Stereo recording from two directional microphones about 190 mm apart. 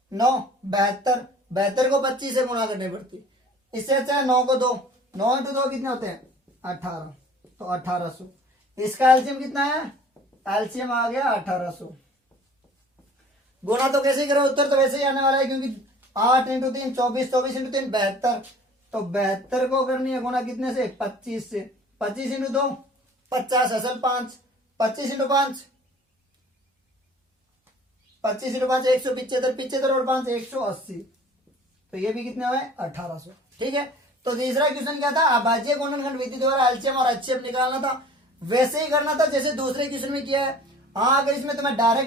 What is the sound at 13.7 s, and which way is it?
A man's voice, 20° right (ahead or behind).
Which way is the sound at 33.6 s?
25° right (ahead or behind).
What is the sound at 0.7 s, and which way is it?
A man's voice, 20° right (ahead or behind).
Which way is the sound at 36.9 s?
25° right (ahead or behind).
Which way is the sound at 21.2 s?
Centre (ahead or behind).